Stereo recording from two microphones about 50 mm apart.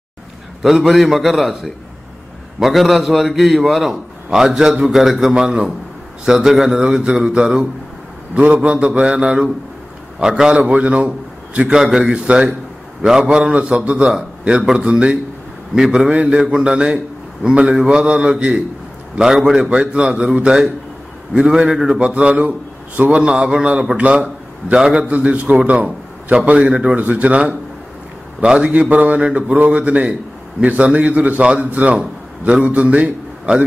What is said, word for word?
తదుపరి మకర రాశి. మకర రాశి వారికి ఈ వారం ఆధ్యాత్మిక కార్యక్రమాలను శ్రద్ధగా నిర్వహించగలుగుతారు. దూర ప్రాంత ప్రయాణాలు, అకాల భోజనం చిక్కా కలిగిస్తాయి. వ్యాపారంలో స్తబ్దత ఏర్పడుతుంది. మీ ప్రమేయం లేకుండానే మిమ్మల్ని వివాదాల్లోకి లాగబడే ప్రయత్నాలు జరుగుతాయి. విలువైనటువంటి పత్రాలు, సువర్ణ ఆభరణాల పట్ల జాగ్రత్తలు తీసుకోవటం చెప్పదగినటువంటి సూచన. రాజకీయపరమైన పురోగతిని మీ సన్నిహితులు సాధించడం జరుగుతుంది. అది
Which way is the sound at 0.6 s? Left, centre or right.
Centre.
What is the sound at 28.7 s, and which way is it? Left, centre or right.
A man's voice, right.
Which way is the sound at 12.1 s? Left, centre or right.
Right.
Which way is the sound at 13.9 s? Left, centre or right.
Centre.